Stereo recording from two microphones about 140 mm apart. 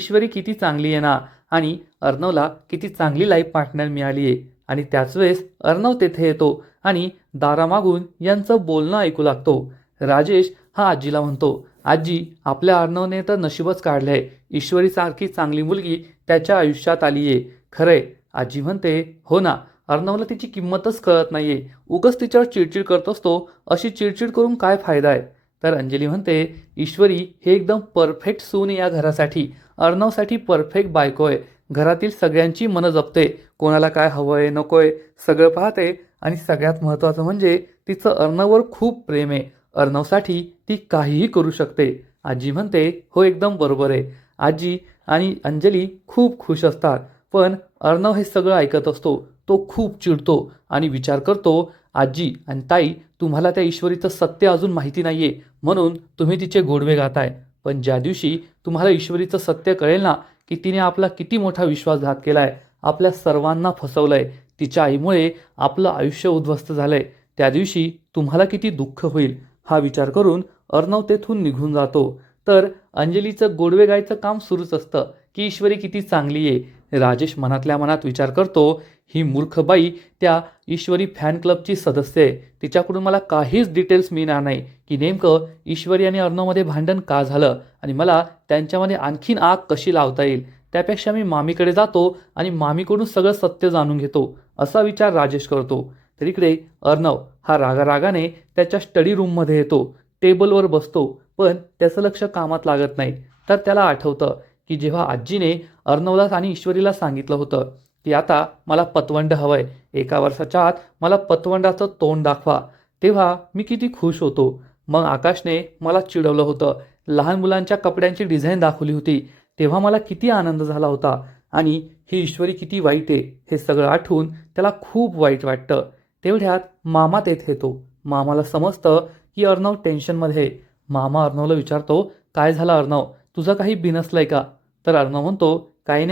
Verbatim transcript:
ईश्वरी किती चांगली आहे ना आणि अर्णवला किती चांगली लाईफ पार्टनर मिळाली आहे. आणि त्याच वेळेस अर्णव तेथे येतो आणि दारामागून यांचं बोलणं ऐकू लागतो. राजेश हा आजीला म्हणतो, आजी आपल्या अर्णवने तर नशीबच काढलं आहे. ईश्वरीसारखी चांगली मुलगी त्याच्या आयुष्यात आली आहे. खरंय. आजी म्हणते, हो ना, अर्णवला तिची किंमतच कळत नाही आहे. उगाच तिच्यावर चिडचिड करत असतो. अशी चिडचिड करून काय फायदा आहे. तर अंजली म्हणते, ईश्वरी हे एकदम परफेक्ट सून या घरासाठी, अर्णवसाठी परफेक्ट बायको आहे. घरातील सगळ्यांची मनं जपते. कोणाला काय हवं आहे नको आहे सगळं पाहते. आणि सगळ्यात महत्त्वाचं म्हणजे तिचं अर्णववर खूप प्रेम आहे. अर्णवसाठी ती काहीही करू शकते. आजी म्हणते, हो एकदम बरोबर आहे. आजी आणि अंजली खूप खुश असतात. पण अर्णव हे सगळं ऐकत असतो. तो खूप चिडतो आणि विचार करतो, आजी आणि ताई तुम्हाला त्या ईश्वरीचं सत्य अजून माहिती नाही आहे म्हणून तुम्ही तिचे गोडवे गाताय. पण ज्या दिवशी तुम्हाला ईश्वरीचं सत्य कळेल ना की तिने आपला किती मोठा विश्वासघात केला आहे, आपल्या सर्वांना फसवलं आहे, तिच्या आईमुळे आपलं आयुष्य उद्ध्वस्त झालं आहे, त्या दिवशी तुम्हाला किती दुःख होईल. हा विचार करून अर्णव तेथून निघून जातो. तर अंजलीचं गोडवे गायचं काम सुरूच असतं की ईश्वरी किती चांगली आहे. राजेश मनातल्या मनात विचार करतो, ही मूर्ख बाई त्या ईश्वरी फॅन क्लबची सदस्य आहे. तिच्याकडून मला काहीच डिटेल्स मिळणार नाही की नेमकं ईश्वरी आणि अर्णवमध्ये भांडण का झालं आणि मला त्यांच्यामध्ये आणखीन आग कशी लावता येईल. त्यापेक्षा मी मामीकडे जातो आणि मामीकडून सगळं सत्य जाणून घेतो, असा विचार राजेश करतो. तर इकडे अर्णव हा रागारागाने त्याच्या स्टडी रूममध्ये येतो. टेबलवर बसतो पण त्याचं लक्ष कामात लागत नाही. तर त्याला आठवतं की जेव्हा आजीने अर्णवला आणि ईश्वरीला सांगितलं होतं की आता मला पतवंड हवं आहे, एका वर्षाच्या आत मला पतवंडाचं तोंड दाखवा, तेव्हा मी किती खुश होतो. मग आकाशने मला चिडवलं होतं, लहान मुलांच्या कपड्यांची डिझाईन दाखवली होती, तेव्हा मला किती आनंद झाला होता. आणि ही ईश्वरी किती वाईट आहे हे सगळं आठवून त्याला खूप वाईट वाटतं. तेवढ्यात मामा तेथे येतो. मामाला समजतं की अर्णव टेन्शनमध्ये. मामा अर्णवला विचारतो, काय झालं अर्णव, तुझं काही बिनसलंय का. तर अर्णव म्हणतो, काही नाही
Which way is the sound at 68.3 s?
10° right (ahead or behind).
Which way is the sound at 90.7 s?
Centre (ahead or behind).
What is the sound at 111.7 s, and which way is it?
Speech, 25° left (ahead or behind).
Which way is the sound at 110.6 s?
25° left (ahead or behind).